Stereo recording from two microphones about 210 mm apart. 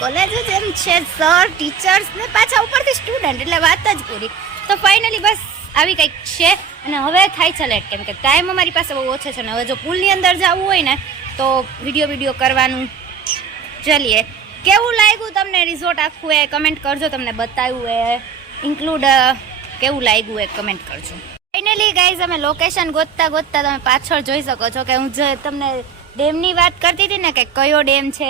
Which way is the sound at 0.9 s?
Centre (ahead or behind).